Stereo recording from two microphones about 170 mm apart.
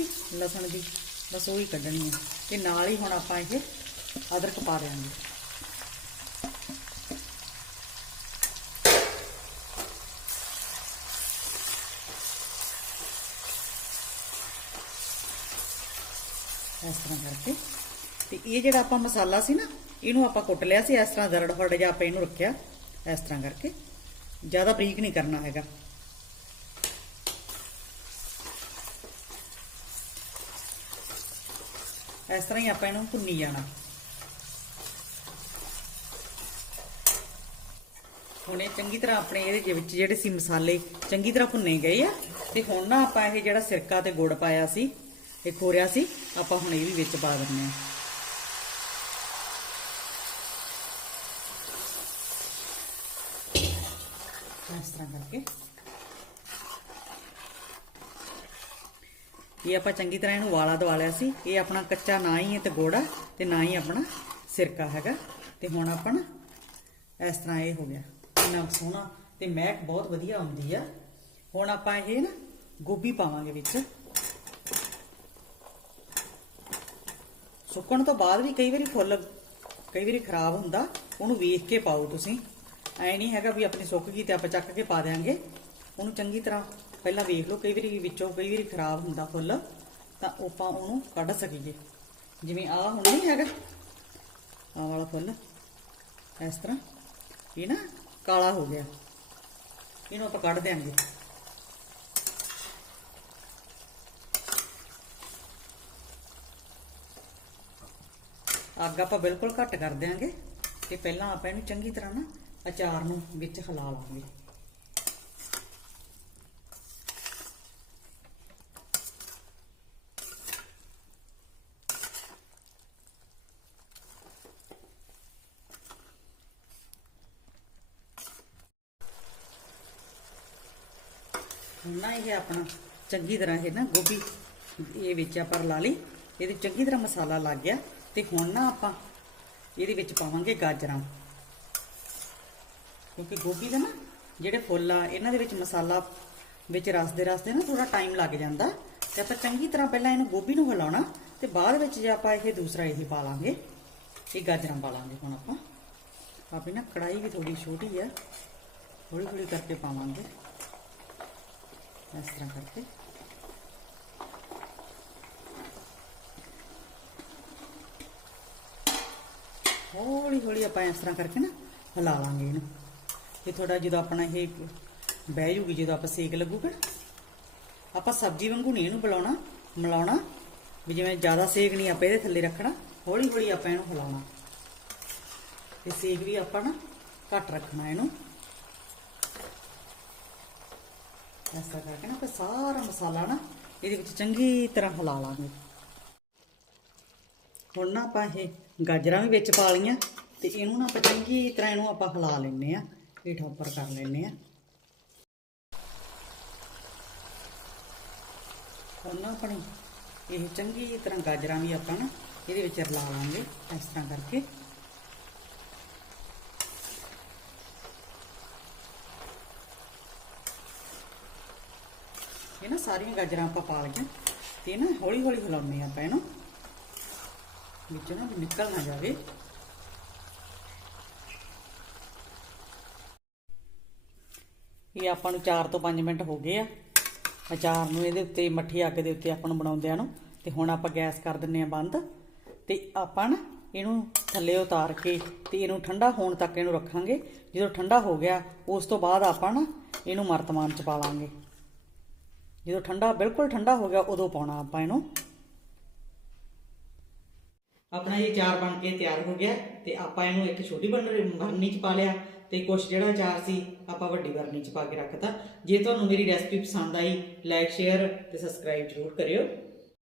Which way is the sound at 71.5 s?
85° left.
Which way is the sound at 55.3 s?
75° left (ahead or behind).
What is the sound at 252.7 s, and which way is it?
Speech, 10° left (ahead or behind).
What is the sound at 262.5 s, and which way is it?
Speech, 35° left (ahead or behind).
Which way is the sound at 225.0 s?
75° left (ahead or behind).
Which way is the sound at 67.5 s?
80° left.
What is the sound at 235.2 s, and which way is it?
Speech, 5° left (ahead or behind).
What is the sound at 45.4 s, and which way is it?
Speech, 65° left (ahead or behind).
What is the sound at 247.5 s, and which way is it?
Speech, 10° left (ahead or behind).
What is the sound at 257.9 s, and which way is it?
Speech, 35° left (ahead or behind).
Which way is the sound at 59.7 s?
70° left (ahead or behind).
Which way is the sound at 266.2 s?
35° left (ahead or behind).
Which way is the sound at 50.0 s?
25° left (ahead or behind).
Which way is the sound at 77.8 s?
70° left (ahead or behind).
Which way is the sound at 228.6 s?
90° left.